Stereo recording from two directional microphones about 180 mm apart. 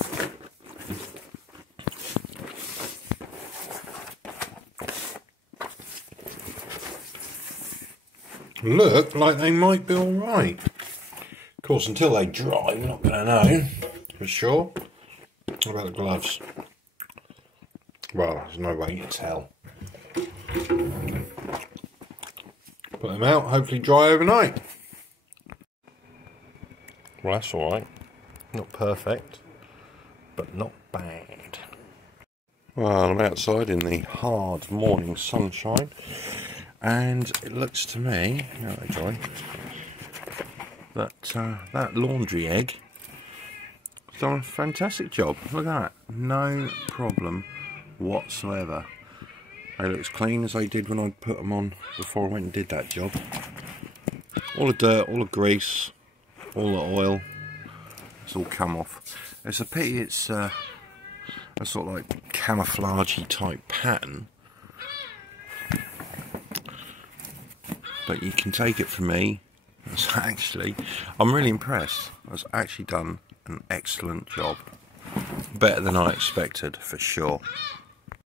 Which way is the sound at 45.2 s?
10° right (ahead or behind).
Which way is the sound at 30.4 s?
Centre (ahead or behind).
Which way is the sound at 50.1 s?
30° right (ahead or behind).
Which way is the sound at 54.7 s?
40° right (ahead or behind).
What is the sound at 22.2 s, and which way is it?
Biting, 25° right (ahead or behind).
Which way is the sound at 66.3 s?
35° right (ahead or behind).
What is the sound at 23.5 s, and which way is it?
Speech, 30° right (ahead or behind).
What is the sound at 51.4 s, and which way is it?
Speech, 20° right (ahead or behind).